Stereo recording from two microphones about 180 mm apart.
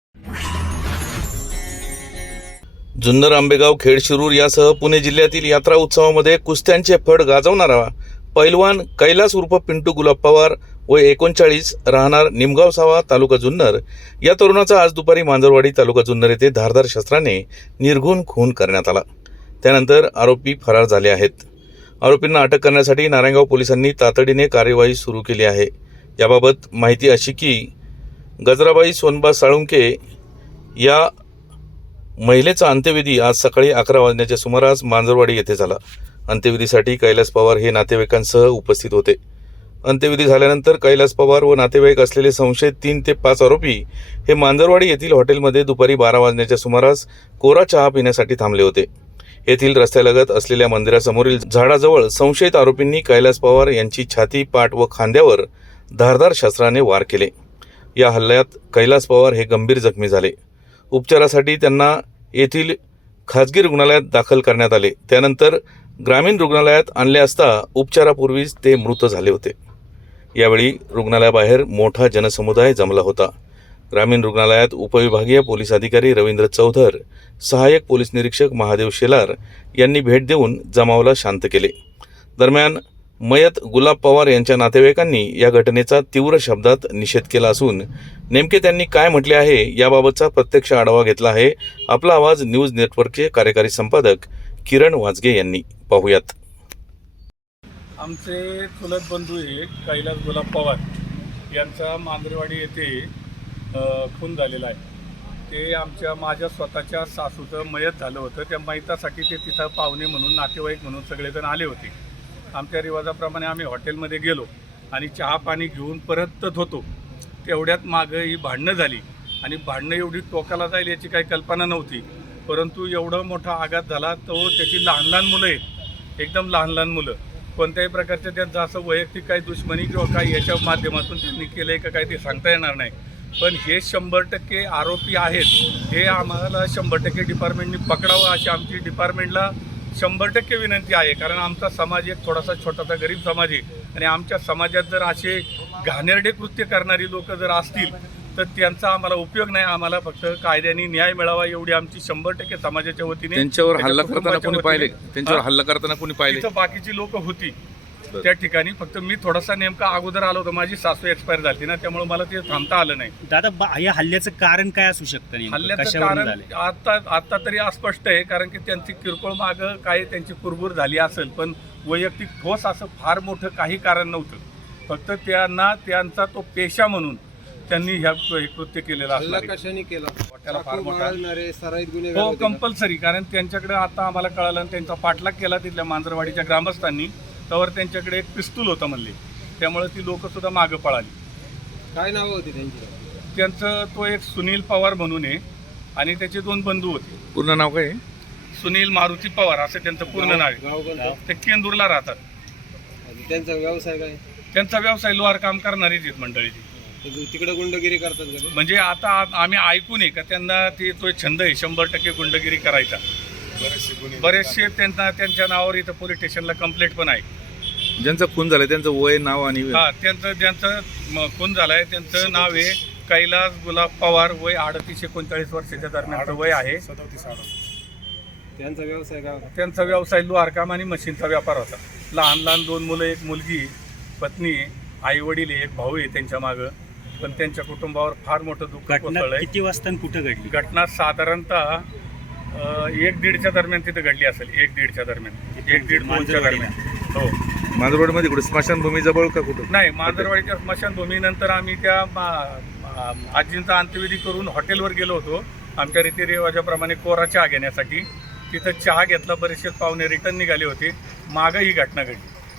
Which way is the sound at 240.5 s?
5° left (ahead or behind).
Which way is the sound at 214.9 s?
10° left (ahead or behind).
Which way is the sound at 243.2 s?
10° left (ahead or behind).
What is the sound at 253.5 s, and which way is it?
Speech, 10° left (ahead or behind).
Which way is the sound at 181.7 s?
80° left.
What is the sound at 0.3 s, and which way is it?
Music, centre (ahead or behind).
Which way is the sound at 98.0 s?
20° left (ahead or behind).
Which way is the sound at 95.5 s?
Centre (ahead or behind).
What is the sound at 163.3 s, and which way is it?
Speech, 90° left.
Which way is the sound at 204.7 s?
10° left (ahead or behind).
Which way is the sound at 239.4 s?
90° left.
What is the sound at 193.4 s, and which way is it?
Speech, 15° left (ahead or behind).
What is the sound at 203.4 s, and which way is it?
A man's voice, 55° left (ahead or behind).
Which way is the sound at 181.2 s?
60° left (ahead or behind).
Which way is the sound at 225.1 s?
10° left (ahead or behind).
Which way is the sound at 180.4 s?
15° left (ahead or behind).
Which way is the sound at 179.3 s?
90° left.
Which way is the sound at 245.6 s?
70° left (ahead or behind).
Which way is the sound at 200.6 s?
65° left (ahead or behind).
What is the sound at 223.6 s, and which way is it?
Speech, 15° left (ahead or behind).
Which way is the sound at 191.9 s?
75° left (ahead or behind).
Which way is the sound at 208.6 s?
10° left (ahead or behind).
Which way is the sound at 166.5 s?
10° left (ahead or behind).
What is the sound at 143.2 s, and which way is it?
Speech, 15° left (ahead or behind).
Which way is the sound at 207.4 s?
65° left (ahead or behind).